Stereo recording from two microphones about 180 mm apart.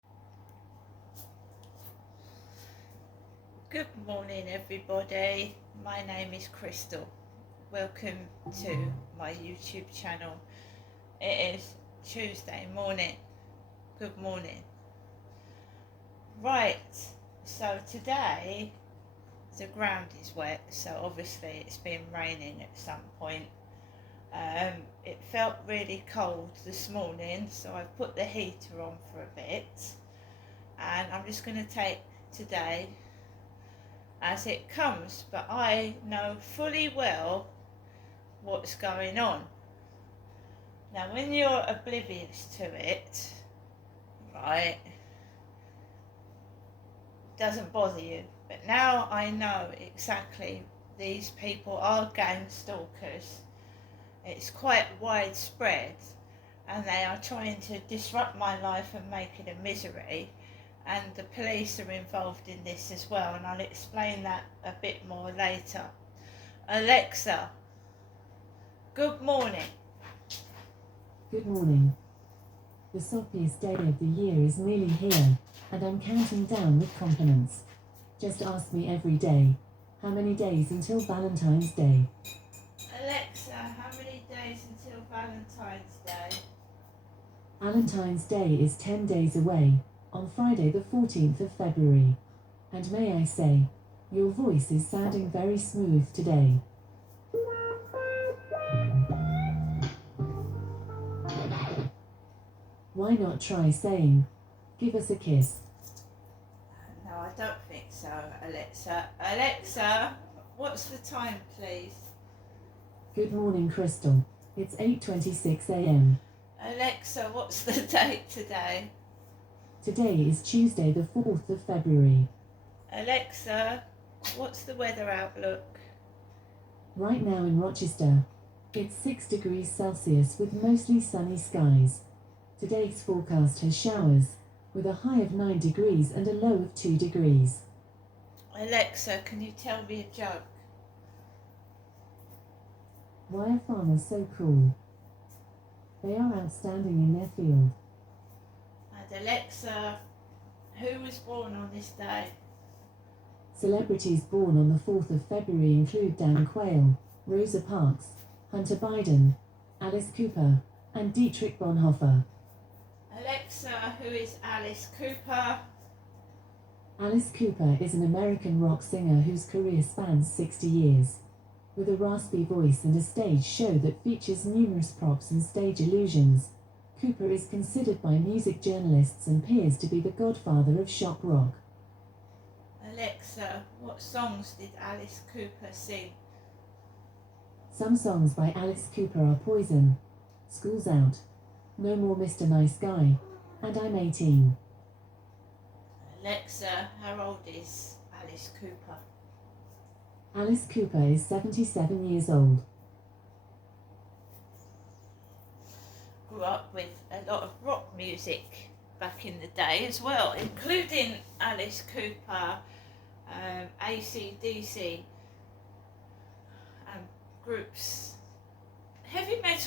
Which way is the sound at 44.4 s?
20° right (ahead or behind).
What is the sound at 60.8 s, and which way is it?
A woman's voice, 20° right (ahead or behind).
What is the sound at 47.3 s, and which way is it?
A woman's voice, 15° right (ahead or behind).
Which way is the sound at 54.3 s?
20° right (ahead or behind).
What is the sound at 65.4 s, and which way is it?
A woman's voice, 15° right (ahead or behind).